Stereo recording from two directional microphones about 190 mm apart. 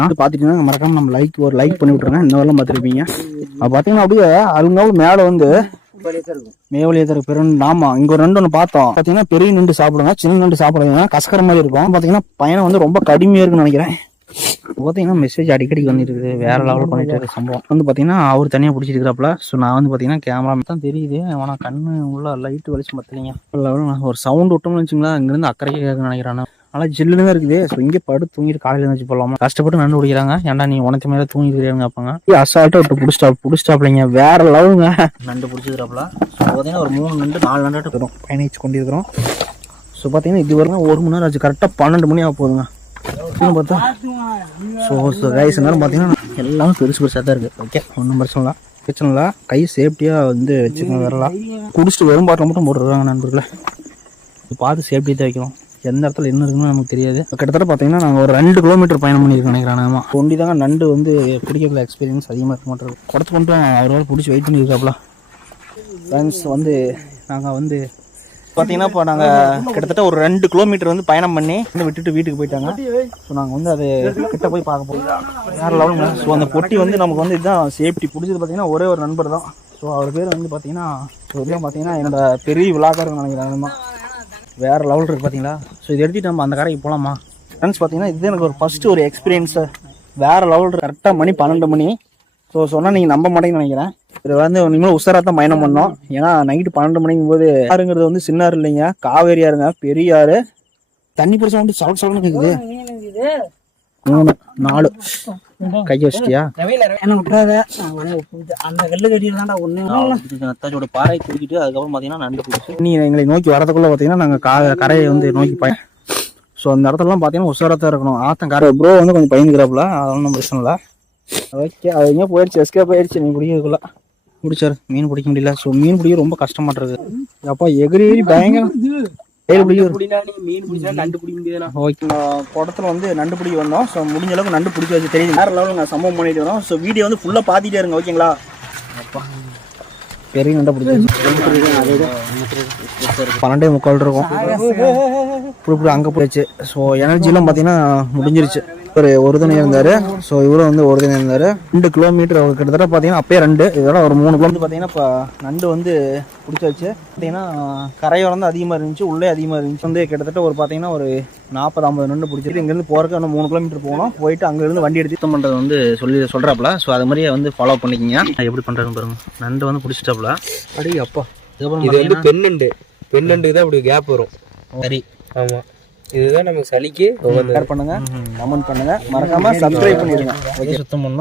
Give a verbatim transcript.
பாத்துட்டீங்கன்னா மறக்காம நம்ம லைக் ஒரு லைக் பண்ணி விட்டுருங்க. இந்த வரலாம் பார்த்துருப்பீங்க. அது பார்த்தீங்கன்னா அப்படியே அழுங்காவும் மேலே வந்து மேவலியா தர பெரும் ஆமா இங்க ஒரு ரெண்டு ஒன்று பார்த்தோம். பாத்தீங்கன்னா பெரிய நண்டு சாப்பிடுங்க, சின்ன நண்டு சாப்பிடுங்க, கசக்கிற மாதிரி இருக்கும். பாத்தீங்கன்னா பையனை வந்து ரொம்ப கடுமையா இருக்குன்னு நினைக்கிறேன். பாத்தீங்கன்னா மெசேஜ் அடிக்கடி வந்துட்டு இருக்குது, வேற லெவலில் பண்ணிட்டு இருக்க சம்பவம் வந்து பாத்தீங்கன்னா அவர் தனியா பிடிச்சிருக்கிறாப்புல. ஸோ நான் வந்து பாத்தீங்கன்னா கேமரா தான் தெரியுது, ஆனா கண்ணு உள்ள லைட் வெளிச்சு பத்தலைங்க. ஒரு சவுண்ட் விட்டோம்னு வச்சுங்களா இங்கிருந்து அக்கறைக்கு கேட்க நினைக்கிறான். நல்லா ஜில்லுன்னு தான் இருக்குது. ஸோ இங்கே படுத்து தூங்கிட்டு காலையில் எழுந்துச்சு போகலாமா, கஷ்டப்பட்டு நண்டு பிடிக்கிறாங்க. ஏன்டா நீ உனக்கு மேலே தூங்கிக்கிறாங்க கேட்பாங்க. அசால்ட்டாக விட்டு பிடிச்சிட்டா பிடிச்சிட்டாப்லைங்க வேற லெவலுங்க. நண்டு பிடிச்சிக்கிறாப்புல. ஸோ பார்த்தீங்கன்னா ஒரு மூணு நண்டு நாலு நண்டாட்டு வரும் பயணிச்சு கொண்டிருக்கிறோம். ஸோ பார்த்தீங்கன்னா இது வரைக்கும் ஒரு மணி நேரம் ஆச்சு, கரெக்டாக பன்னெண்டு மணி ஆக போகுதுங்க பார்த்தா. ஸோ ஸோ கைஸ் நேரம் பார்த்தீங்கன்னா எல்லாமே பெருசு பெருசாக தான் இருக்குது. ஓகே ஒன்றும் பிரச்சனை இல்லை பிரச்சனை இல்லை கை சேஃப்டியாக வந்து வச்சுக்கோங்க. வரலாம் குடிச்சிட்டு வெறும் பாட்டில் மட்டும் போட்டுருக்காங்க நண்பர்களை. பார்த்து சேஃப்டி தான் வைக்கணும். எந்த இடத்துல என்ன இருக்குன்னு நமக்கு தெரியாது. கிட்டத்தட்ட பார்த்தீங்கன்னா நாங்கள் ஒரு ரெண்டு கிலோமீட்டர் பயணம் பண்ணியிருக்கோம் நினைக்கிறாங்க. ஒண்டி தாங்க நண்டு வந்து பிடிக்கிறதுல எக்ஸ்பீரியன்ஸ் அதிகமாக இருக்க மாட்டேன். குடத்து கொண்டு அவரால் பிடிச்சி வெயிட் பண்ணியிருக்காப்புல. ஃப்ரெண்ட்ஸ் வந்து நாங்கள் வந்து பார்த்தீங்கன்னா இப்போ நாங்கள் கிட்டத்தட்ட ஒரு ரெண்டு கிலோமீட்டர் வந்து பயணம் பண்ணி வந்து விட்டுட்டு வீட்டுக்கு போயிட்டாங்க. ஸோ நாங்கள் வந்து அது கிட்ட போய் பார்க்க போகிறோம் வேறு லெவலுங்க. ஸோ அந்த பொட்டி வந்து நமக்கு வந்து இதுதான் சேஃப்டி. பிடிச்சது பார்த்தீங்கன்னா ஒரே ஒரு நண்பர் தான். ஸோ அவர் பேர் வந்து பார்த்தீங்கன்னா பார்த்தீங்கன்னா என்னோட பெரிய விழாக்காரங்க நினைக்கிறாங்க. வேறு லெவல் இருக்குது பார்த்தீங்களா. ஸோ இதை எடுத்துகிட்டு நம்ம அந்த கடைக்கு போகலாமா ஃப்ரெண்ட்ஸ். பார்த்தீங்கன்னா இது எனக்கு ஒரு ஃபஸ்ட்டு ஒரு எக்ஸ்பீரியன்ஸு வேறு லெவல். கரெக்டாக மணி பன்னெண்டு மணி. ஸோ சொன்னால் நீங்கள் நம்ப மாட்டேங்கன்னு நினைக்கிறேன். இது வந்து நீங்களும் உஷாராக தான் பயணம் பண்ணோம். ஏன்னா நைட்டு பன்னெண்டு மணிக்கும் போது ஆறுங்கிறது வந்து சின்ன ஆறு இல்லைங்க, காவேரி ஆறுங்க, பெரிய ஆறு. தண்ணி பிடிச்சா வந்து சவுண்ட் சவுண்ட் கேட்குது. மூணு நாலு கை வச்சிட்டியா அந்த கல்லு கட்டியோட பாறை தூக்கிட்டு அதுக்கப்புறம் பார்த்தீங்கன்னா நண்டு பிடிச்சி நீ எங்களை நோக்கி வரதுக்குள்ள பார்த்தீங்கன்னா நாங்கள் கா கரையை வந்து நோக்கி பய. ஸோ அந்த இடத்துலலாம் பார்த்தீங்கன்னா உஷாரத்தான் இருக்கணும். ஆத்தம் கரை ப்ரோ வந்து கொஞ்சம் பயந்துக்கிறாப்புல, அதெல்லாம் பிரச்சனை இல்லை. ஓகே அது எங்கேயோ போயிடுச்சு, எஸ்கே போயிடுச்சு. நீ பிடிக்கிறதுக்குள்ள பிடிச்சாரு மீன் பிடிக்க முடியல. ஸோ மீன் பிடிக்க ரொம்ப கஷ்டமாட்டுறது. அப்பா எகிரி எகிரி பயங்கரம் குடத்துல வந்து நண்டு பிடிக்க வந்தோம். ஸோ முடிஞ்ச அளவுக்கு நண்டு பிடிச்சி வச்சு தெரியுது. வேற லெவலில் நான் சம்பவம் பண்ணிட்டு வரோம். ஸோ வீடியோ வந்து ஃபுல்லாக பார்த்துட்டே இருங்க ஓகேங்களா. அப்பா பெரிய நண்டை பிடிச்சி பன்னெண்டே முக்கால் இருக்கும். இப்படி அங்கே போயிடுச்சு. ஸோ எனர்ஜிலாம் பார்த்தீங்கன்னா முடிஞ்சிருச்சு. ஒரு ஒரு தினம் இருந்தார். ஸோ இவரும் வந்து ஒரு தினம் இருந்தார். ரெண்டு கிலோமீட்டர் கிட்டத்தட்ட பார்த்தீங்கன்னா அப்பயே ரெண்டு இதோட ஒரு மூணு கிலோமீட்டர் பார்த்தீங்கன்னா இப்போ நண்டு வந்து பிடிச்சி வச்சு பார்த்தீங்கன்னா கரையோரம் வந்து அதிகமாக இருந்துச்சு, உள்ளே அதிகமாக இருந்துச்சு. வந்து கிட்டத்தட்ட ஒரு பார்த்தீங்கன்னா ஒரு நாற்பது ஐம்பது நண்டு பிடிச்சிட்டு இங்கேருந்து போகிறக்கு இன்னும் மூணு கிலோமீட்டர் போகணும். போயிட்டு அங்கேருந்து வண்டி எடுத்து சுத்தம் பண்ணுறது வந்து சொல்லி சொல்கிறாப்புல. ஸோ அது மாதிரியே வந்து ஃபாலோ பண்ணிக்கிங்க. எப்படி பண்ணுறதுன்னு பாருங்க. நண்டு வந்து பிடிச்சிட்டாப்புல. அடி அப்பா இது வந்து பெண்ணண்டு பெண்ணண்டுக்கு தான் இப்படி கேப் வரும். சரி ஆமாம் இதுதான் நமக்கு சளிக்கு ஷேர் பண்ணுங்க, கமெண்ட் பண்ணுங்க, மறக்காம சப்ஸ்கிரைப் பண்ணிடுங்க. ஓகே சுத்தம் பண்ணணும்.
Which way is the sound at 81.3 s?
Centre (ahead or behind).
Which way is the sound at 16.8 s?
20° left (ahead or behind).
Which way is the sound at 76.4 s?
Centre (ahead or behind).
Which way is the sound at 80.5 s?
10° left (ahead or behind).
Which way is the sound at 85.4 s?
5° left (ahead or behind).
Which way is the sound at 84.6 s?
5° left (ahead or behind).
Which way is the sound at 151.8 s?
20° left (ahead or behind).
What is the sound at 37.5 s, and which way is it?
Speech, 10° left (ahead or behind).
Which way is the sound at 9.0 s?
25° left (ahead or behind).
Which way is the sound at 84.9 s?
20° left (ahead or behind).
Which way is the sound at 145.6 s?
5° left (ahead or behind).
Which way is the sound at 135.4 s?
10° right (ahead or behind).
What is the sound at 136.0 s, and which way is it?
A man's voice, 5° right (ahead or behind).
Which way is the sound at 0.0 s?
10° left (ahead or behind).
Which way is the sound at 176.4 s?
40° right (ahead or behind).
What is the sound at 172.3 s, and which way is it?
Speech, 40° right (ahead or behind).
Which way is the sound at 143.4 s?
5° left (ahead or behind).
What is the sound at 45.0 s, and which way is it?
Speech, 10° left (ahead or behind).